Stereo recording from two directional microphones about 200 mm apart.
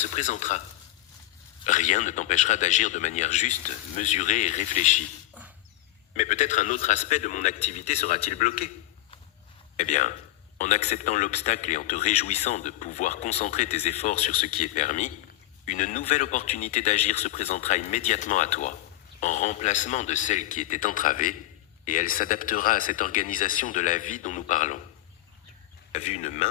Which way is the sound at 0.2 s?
35° left (ahead or behind).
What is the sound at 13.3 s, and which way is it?
A man's voice, 35° left (ahead or behind).